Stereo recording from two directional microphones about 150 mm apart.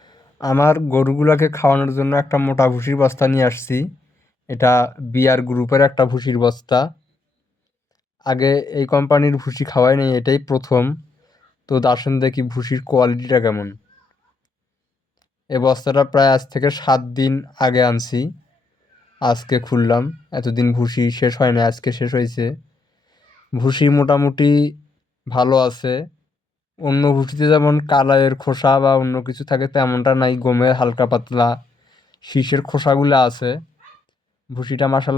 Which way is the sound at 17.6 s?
30° left (ahead or behind).